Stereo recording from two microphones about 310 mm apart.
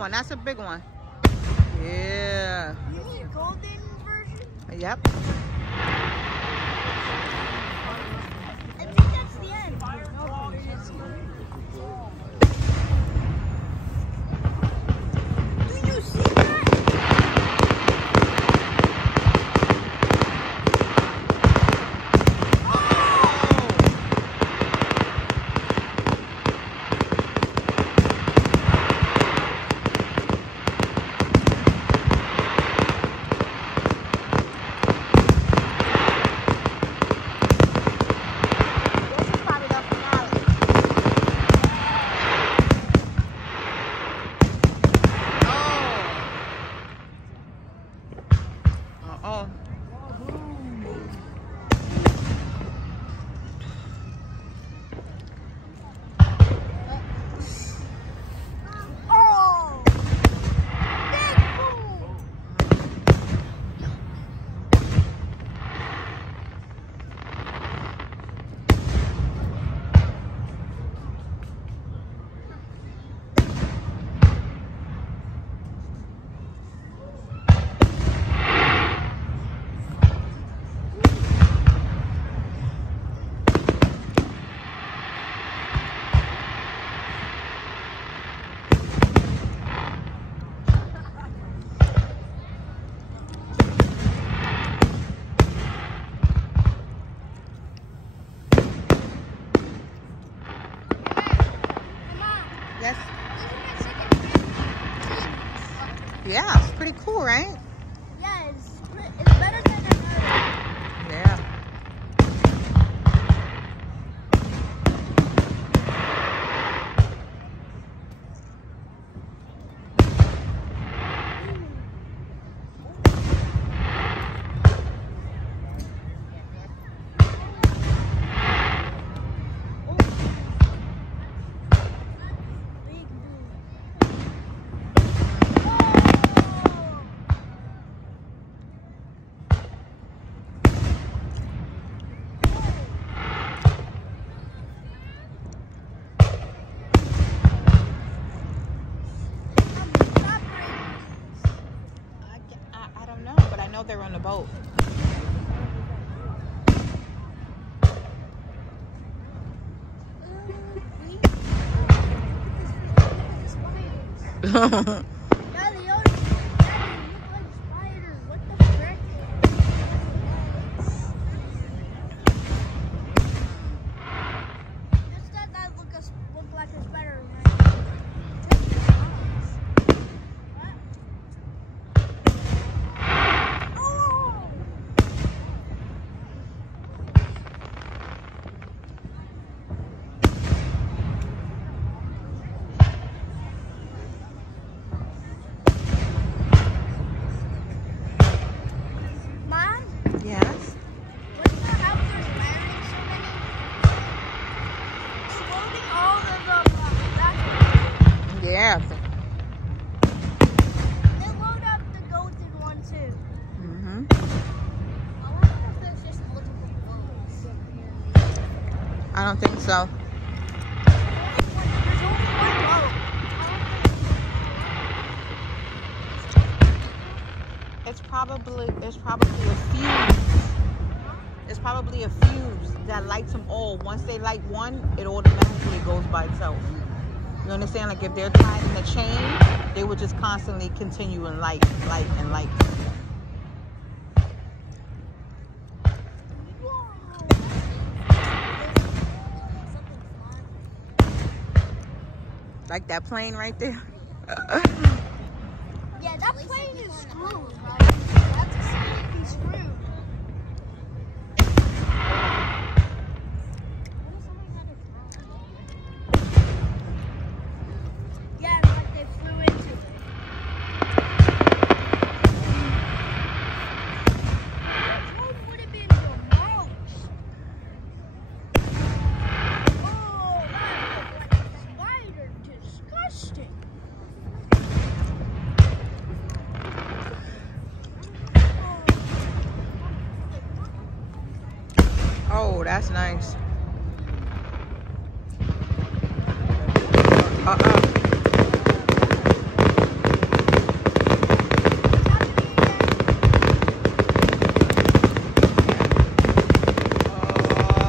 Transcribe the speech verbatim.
That's a big one. Yeah. You mean golden version? Yep. I think that's the end. Do you see that? Yes. Yeah, it's pretty cool, right? Yeah, it's, it's better than another. Yeah. They're on the boat. Uh, Yes. What's the house that's marrying so many? Exploding all of the uh, yeah. They load up the golden one too. Mm-hmm. I wonder if there's just multiple boats. I don't think so. There's only one boat. It's probably there's probably a fuse. There's probably a fuse that lights them all. Once they light one, it automatically goes by itself. You understand? Like if they're tied in a chain, they would just constantly continue and light, light, and light. Like that plane right there. Yeah, that plane is screwed, right? That's a safety screw. Yeah, like they flew into it. What would have been your most? Oh, that looked like a spider. Disgusting. Oh, that's nice. Uh-uh.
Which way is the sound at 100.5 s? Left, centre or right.
Centre.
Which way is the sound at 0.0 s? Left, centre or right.
Centre.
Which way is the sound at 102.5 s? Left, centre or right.
Centre.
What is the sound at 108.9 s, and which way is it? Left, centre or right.
Basketball bounce, left.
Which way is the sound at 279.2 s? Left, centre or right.
Centre.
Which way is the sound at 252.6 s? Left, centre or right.
Centre.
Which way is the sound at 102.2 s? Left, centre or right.
Left.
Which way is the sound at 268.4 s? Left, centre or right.
Left.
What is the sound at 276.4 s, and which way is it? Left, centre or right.
Music, left.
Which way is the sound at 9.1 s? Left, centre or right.
Left.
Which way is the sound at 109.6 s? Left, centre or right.
Centre.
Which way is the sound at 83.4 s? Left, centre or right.
Centre.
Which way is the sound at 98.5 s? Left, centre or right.
Centre.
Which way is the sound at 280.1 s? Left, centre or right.
Left.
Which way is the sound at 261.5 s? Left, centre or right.
Centre.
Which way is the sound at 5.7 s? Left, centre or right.
Centre.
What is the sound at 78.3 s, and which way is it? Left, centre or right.
Artillery fire, centre.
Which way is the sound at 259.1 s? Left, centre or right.
Left.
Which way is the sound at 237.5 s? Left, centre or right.
Centre.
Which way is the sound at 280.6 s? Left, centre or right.
Centre.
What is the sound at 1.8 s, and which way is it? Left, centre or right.
Speech, centre.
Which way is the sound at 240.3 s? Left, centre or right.
Centre.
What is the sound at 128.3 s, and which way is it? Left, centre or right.
Artillery fire, centre.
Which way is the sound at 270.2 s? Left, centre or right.
Centre.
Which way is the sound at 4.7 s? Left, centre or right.
Centre.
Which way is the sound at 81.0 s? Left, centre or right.
Centre.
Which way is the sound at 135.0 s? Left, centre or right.
Centre.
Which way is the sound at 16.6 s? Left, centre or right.
Centre.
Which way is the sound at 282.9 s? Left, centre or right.
Left.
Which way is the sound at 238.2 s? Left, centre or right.
Centre.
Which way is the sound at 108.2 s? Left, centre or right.
Left.